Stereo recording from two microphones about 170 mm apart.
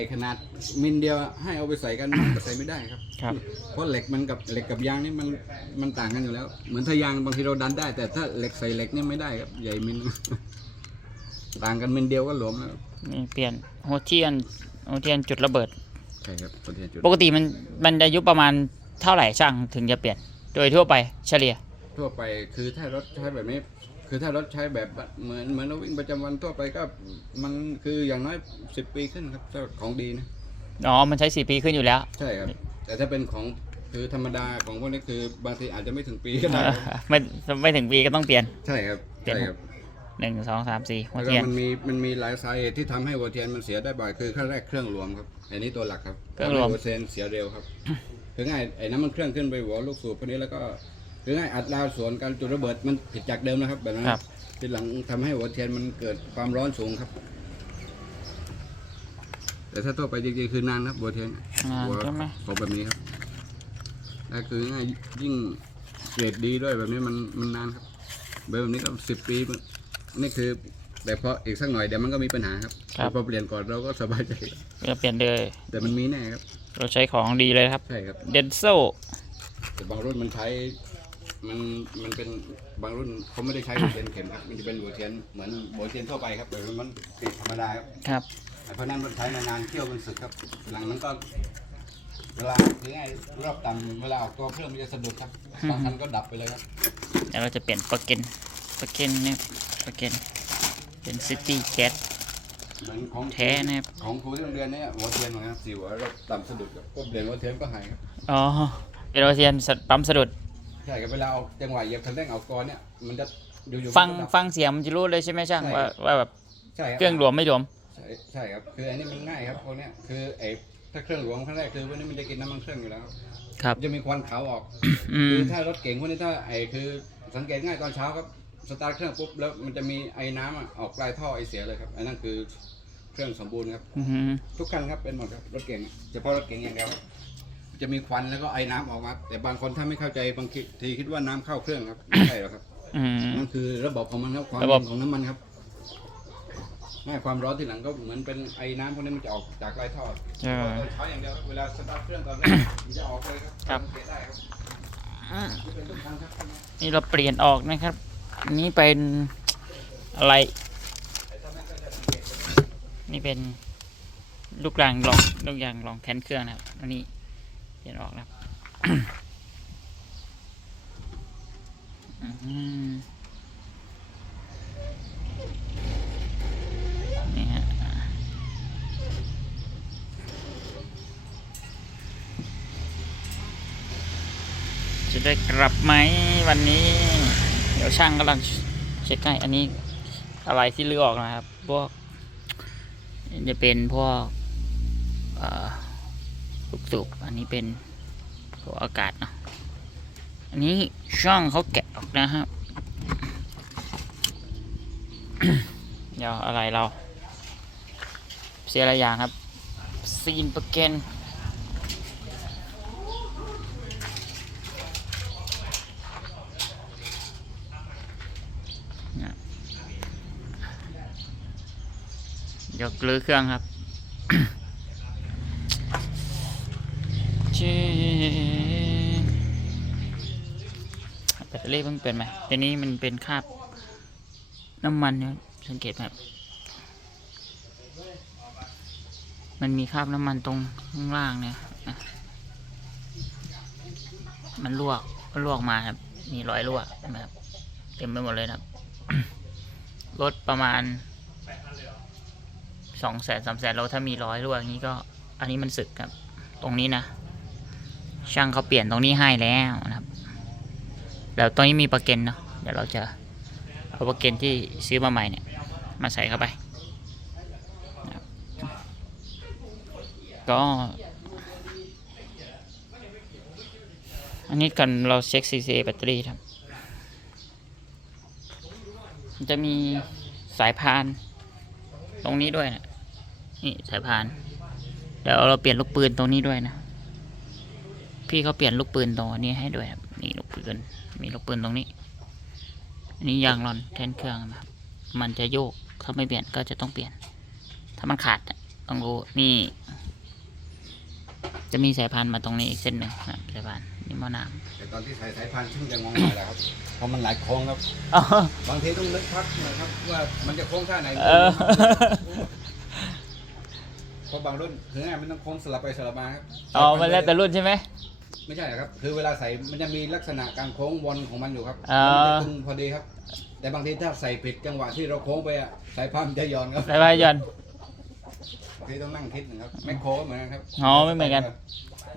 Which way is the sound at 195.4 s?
15° left (ahead or behind).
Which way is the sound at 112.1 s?
55° right (ahead or behind).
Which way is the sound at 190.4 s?
10° left (ahead or behind).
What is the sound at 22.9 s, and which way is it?
Speech, 10° right (ahead or behind).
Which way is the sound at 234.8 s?
15° left (ahead or behind).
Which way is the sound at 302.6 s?
20° left (ahead or behind).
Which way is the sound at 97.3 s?
Centre (ahead or behind).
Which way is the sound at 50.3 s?
35° right (ahead or behind).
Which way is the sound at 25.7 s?
25° right (ahead or behind).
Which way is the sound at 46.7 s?
30° right (ahead or behind).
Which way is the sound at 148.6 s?
45° right (ahead or behind).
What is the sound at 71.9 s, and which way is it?
Speech, 25° right (ahead or behind).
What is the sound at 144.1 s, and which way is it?
Speech, 30° right (ahead or behind).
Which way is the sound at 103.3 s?
Centre (ahead or behind).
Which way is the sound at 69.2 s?
20° left (ahead or behind).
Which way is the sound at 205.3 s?
25° left (ahead or behind).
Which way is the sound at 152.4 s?
15° left (ahead or behind).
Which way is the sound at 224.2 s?
20° left (ahead or behind).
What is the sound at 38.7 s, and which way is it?
A man's voice, 10° right (ahead or behind).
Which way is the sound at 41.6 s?
20° right (ahead or behind).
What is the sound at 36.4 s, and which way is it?
Speech, 5° left (ahead or behind).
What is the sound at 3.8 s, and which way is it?
Speech, 35° right (ahead or behind).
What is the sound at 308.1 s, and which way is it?
Speech, 15° right (ahead or behind).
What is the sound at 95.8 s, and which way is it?
Speech, 50° left (ahead or behind).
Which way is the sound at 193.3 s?
25° left (ahead or behind).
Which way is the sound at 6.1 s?
30° right (ahead or behind).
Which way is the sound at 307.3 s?
40° right (ahead or behind).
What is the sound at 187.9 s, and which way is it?
Speech, 20° left (ahead or behind).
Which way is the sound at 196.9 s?
5° right (ahead or behind).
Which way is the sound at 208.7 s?
20° left (ahead or behind).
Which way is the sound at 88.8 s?
20° left (ahead or behind).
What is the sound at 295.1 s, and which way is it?
Speech, 35° left (ahead or behind).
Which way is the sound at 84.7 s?
65° left (ahead or behind).